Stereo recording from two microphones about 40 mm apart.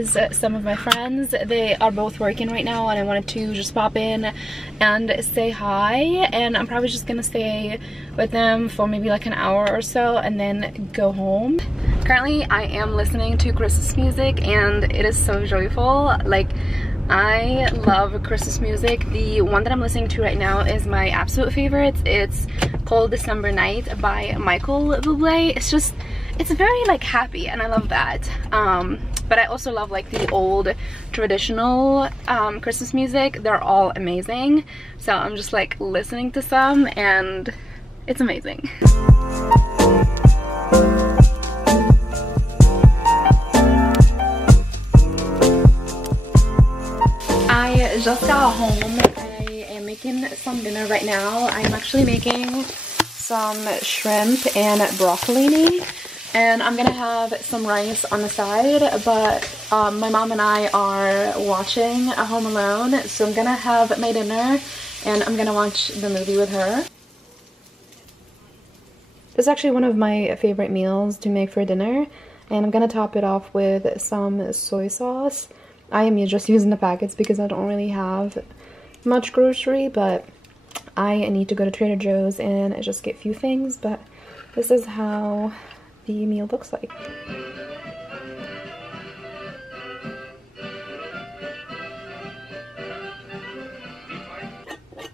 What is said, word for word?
Some of my friends, they are both working right now and I wanted to just pop in and say hi, and I'm probably just gonna stay with them for maybe like an hour or so and then go home. Currently I am listening to Christmas music and it is so joyful. Like, I love Christmas music. The one that I'm listening to right now is my absolute favorite. It's called December Night by Michael Bublé. It's just, it's very like happy and I love that. Um, but I also love like the old traditional um, Christmas music. They're all amazing. So I'm just like listening to some and it's amazing. I just got home. I am making some dinner right now. I'm actually making some shrimp and broccolini, and I'm gonna have some rice on the side, but um, my mom and I are watching a Home Alone, so I'm gonna have my dinner and I'm gonna watch the movie with her. This is actually one of my favorite meals to make for dinner, and I'm gonna top it off with some soy sauce. I am just using the packets because I don't really have much grocery, but I need to go to Trader Joe's and just get a few things, but this is how the meal looks like.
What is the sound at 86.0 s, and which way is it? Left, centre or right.
Speech, centre.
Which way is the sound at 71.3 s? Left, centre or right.
Centre.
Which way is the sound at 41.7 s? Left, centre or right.
Centre.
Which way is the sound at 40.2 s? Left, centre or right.
Centre.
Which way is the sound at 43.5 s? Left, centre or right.
Centre.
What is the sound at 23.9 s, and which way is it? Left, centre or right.
A woman's voice, centre.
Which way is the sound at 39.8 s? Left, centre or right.
Centre.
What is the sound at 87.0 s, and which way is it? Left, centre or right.
Music, centre.